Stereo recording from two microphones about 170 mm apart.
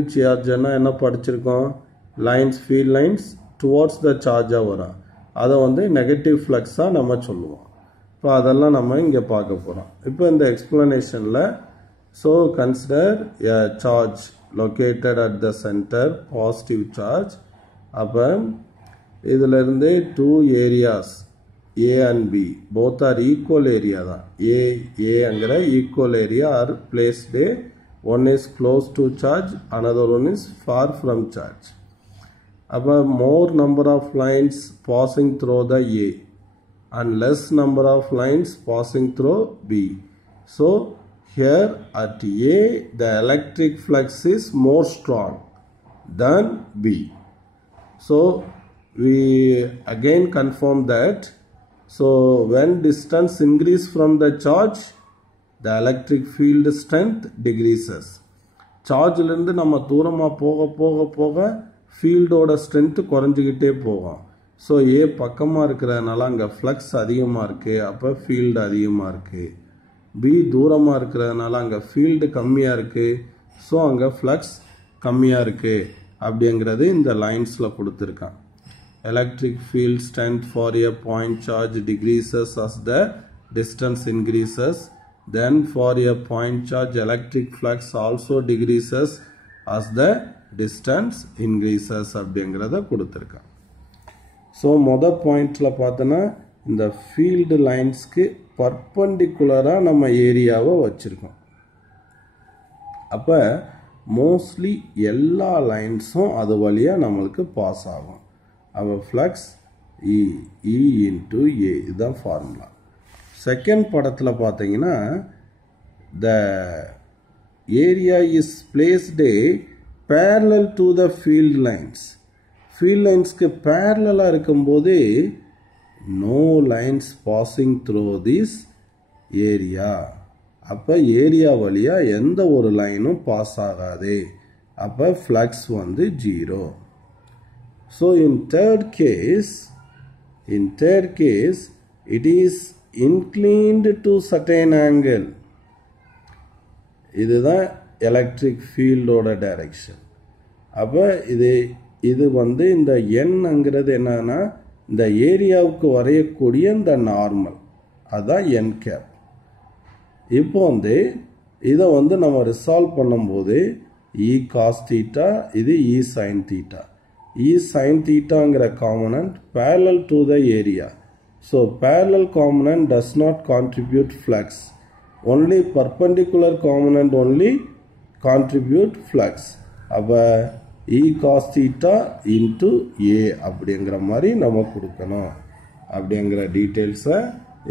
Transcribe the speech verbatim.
சார்ஜ்னா என்ன படிச்சிருக்கோம் lines field lines towards த சார்ஜாக வரும் அதை வந்து நெகட்டிவ் ஃப்ளக்ஸாக நம்ம சொல்லுவோம் இப்போ அதெல்லாம் நம்ம இங்கே பார்க்க போகிறோம் இப்போ இந்த எக்ஸ்பிளனேஷனில் so consider a charge located at the centre positive charge அப்போ இதிலிருந்து two areas A and B both are equal area தான் A A அங்கற equal area are placed one is close to charge another one is far from charge அப்ப more number of lines passing through the A and less number of lines passing through B so here at A the electric flux is more strong than B so we again confirm that so when distance increase from the charge the electric field strength decreases charge lende nama doorama poga poga poga field oda strength kuranjikitte pogum so a pakkama irukradanaala anga flux adhigama irukku appo field adhigama irukku b doorama irukradanaala anga field kammiya irukku so anga flux kammiya irukku அப்படிங்கிறது இந்த லைன்ஸ்ல கொடுத்திருக்கான் electric field strength for a point charge decreases as the distance increases then for a point charge electric flux also decreases as the distance increases அப்படிங்கறத கொடுத்திருக்கான் so மொத பாயிண்ட்ல பார்த்தனா இந்த field linesக்கு perpendicular-ஆ நம்ம ஏரியாவை வச்சிருக்கோம் அப்ப mostly எல்லா லைன்ஸும் அது வழியா நமக்கு பாஸ் ஆகும் our flux E E into A இதுதான் formula second படத்துல பாத்தீங்கன்னா the area is placed parallel to the field lines field lines க்கு parallel இருக்கும்போது no lines passing through this area அப்ப ஏரியா வழியா எந்த ஒரு லைனும் பாஸ் ஆகாது அப்ப flux வந்து zero so in third case in third case it is inclined to certain angle இதுதான் electric field ஓட direction அப்ப இது இது வந்து இந்த n ங்கிறது என்னன்னா இந்த ஏரியாவுக்கு வரையக்கூடிய இந்த நார்மல் அதான் n cap இப்போ வந்து இத வந்து நம்ம ரிசால்வ் பண்ணும்போது e cos theta இது e sin theta E sin theta ங்கிற component parallel to the area. So parallel component does not contribute flux. Only perpendicular component only contribute flux. அப்ப E cos theta into A அப்படிங்கிற மாதிரி நம்ம கொடுக்கணும் அப்படிங்கிற details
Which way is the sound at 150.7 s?
25° left (ahead or behind).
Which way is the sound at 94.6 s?
25° left (ahead or behind).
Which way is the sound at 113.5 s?
20° left (ahead or behind).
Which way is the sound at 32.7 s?
20° left (ahead or behind).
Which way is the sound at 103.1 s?
25° left (ahead or behind).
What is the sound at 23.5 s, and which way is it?
Speech, 20° left (ahead or behind).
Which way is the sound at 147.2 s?
25° left (ahead or behind).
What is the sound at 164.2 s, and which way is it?
Speech, 25° left (ahead or behind).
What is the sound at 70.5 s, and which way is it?
Speech, 20° left (ahead or behind).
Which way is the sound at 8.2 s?
20° left (ahead or behind).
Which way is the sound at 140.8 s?
25° left (ahead or behind).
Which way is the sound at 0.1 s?
20° left (ahead or behind).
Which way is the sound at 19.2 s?
20° left (ahead or behind).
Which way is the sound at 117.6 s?
25° left (ahead or behind).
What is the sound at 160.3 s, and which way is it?
Speech, 25° left (ahead or behind).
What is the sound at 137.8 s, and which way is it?
A man's voice, 30° left (ahead or behind).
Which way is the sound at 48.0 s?
25° left (ahead or behind).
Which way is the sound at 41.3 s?
25° left (ahead or behind).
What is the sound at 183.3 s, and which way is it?
Speech, 30° left (ahead or behind).